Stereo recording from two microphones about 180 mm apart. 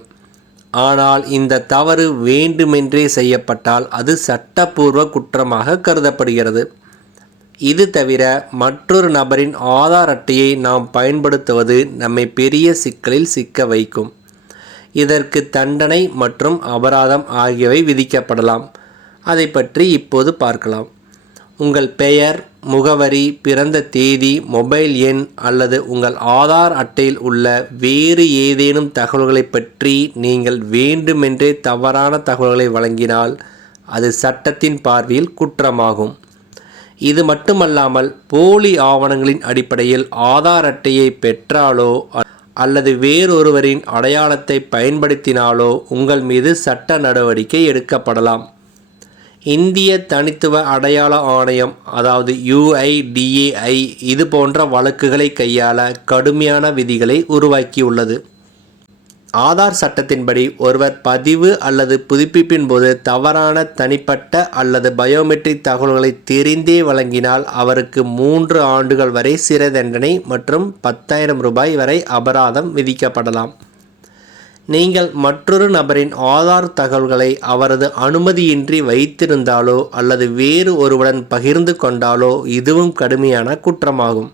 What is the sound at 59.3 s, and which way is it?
Speech, 25° right (ahead or behind).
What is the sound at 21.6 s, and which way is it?
Speech, 25° right (ahead or behind).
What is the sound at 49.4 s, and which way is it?
Speech, 25° right (ahead or behind).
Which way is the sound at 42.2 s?
25° right (ahead or behind).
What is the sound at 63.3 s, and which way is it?
Speech, 20° right (ahead or behind).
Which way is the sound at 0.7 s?
25° right (ahead or behind).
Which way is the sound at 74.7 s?
25° right (ahead or behind).